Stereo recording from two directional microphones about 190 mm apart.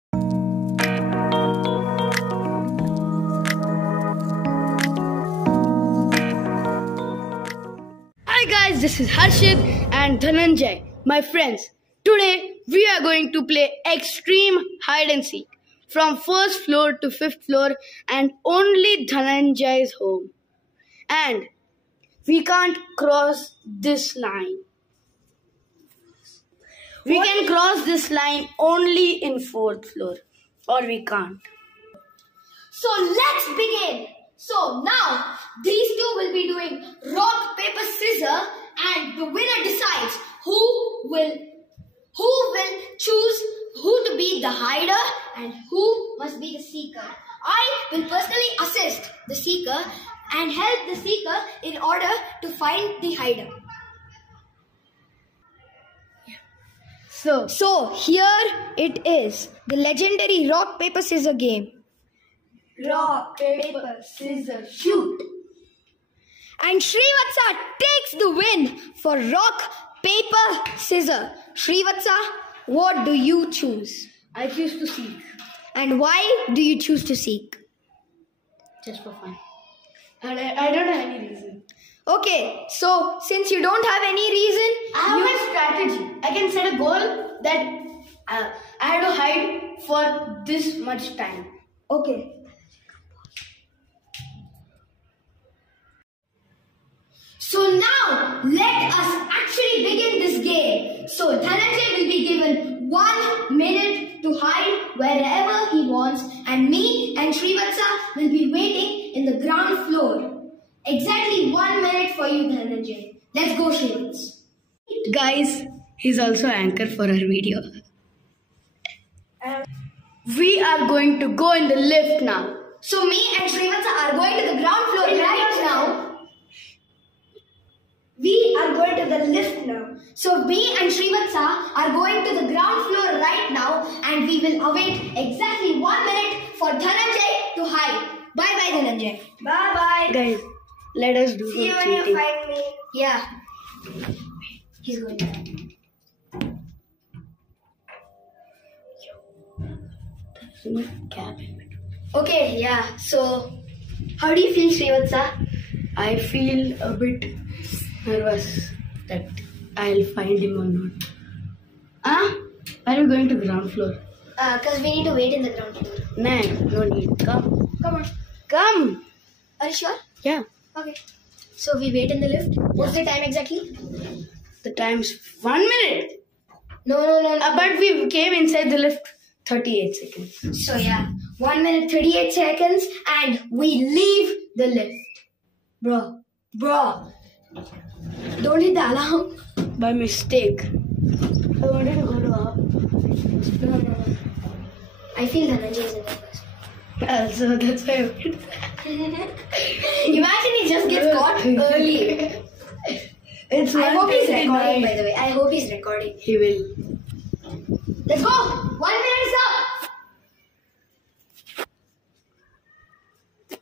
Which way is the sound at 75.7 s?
35° left (ahead or behind).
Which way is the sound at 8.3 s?
Centre (ahead or behind).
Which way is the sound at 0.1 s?
Centre (ahead or behind).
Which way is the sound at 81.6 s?
40° left (ahead or behind).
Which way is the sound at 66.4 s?
35° left (ahead or behind).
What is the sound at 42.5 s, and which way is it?
A child's voice, 10° left (ahead or behind).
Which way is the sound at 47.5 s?
10° left (ahead or behind).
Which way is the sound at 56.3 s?
55° right (ahead or behind).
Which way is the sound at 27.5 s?
5° right (ahead or behind).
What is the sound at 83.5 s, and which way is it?
A woman's voice, centre (ahead or behind).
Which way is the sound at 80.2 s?
Centre (ahead or behind).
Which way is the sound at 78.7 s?
Centre (ahead or behind).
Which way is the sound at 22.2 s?
15° left (ahead or behind).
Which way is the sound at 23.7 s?
Centre (ahead or behind).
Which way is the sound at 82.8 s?
20° left (ahead or behind).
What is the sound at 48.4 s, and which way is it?
A woman's voice, 15° left (ahead or behind).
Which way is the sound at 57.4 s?
35° left (ahead or behind).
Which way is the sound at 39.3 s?
15° left (ahead or behind).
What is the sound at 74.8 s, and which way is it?
A woman's voice, 5° right (ahead or behind).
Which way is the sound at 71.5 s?
35° left (ahead or behind).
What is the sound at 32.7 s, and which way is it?
Speech, 10° left (ahead or behind).